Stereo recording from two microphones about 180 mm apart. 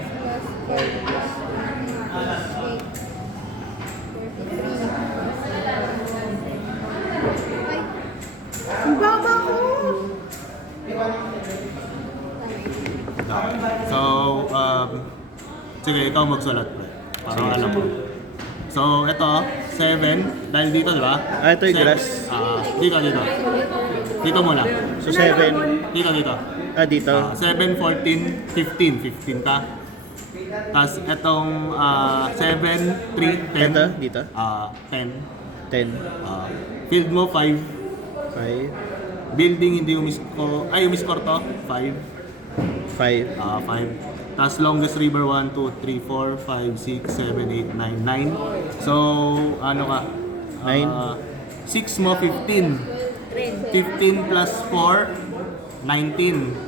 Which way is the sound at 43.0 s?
80° right.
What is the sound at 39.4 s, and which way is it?
Speech, 35° left (ahead or behind).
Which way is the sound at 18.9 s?
35° left (ahead or behind).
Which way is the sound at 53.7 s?
25° left (ahead or behind).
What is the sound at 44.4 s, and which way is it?
Speech, 30° left (ahead or behind).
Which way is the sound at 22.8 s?
35° left (ahead or behind).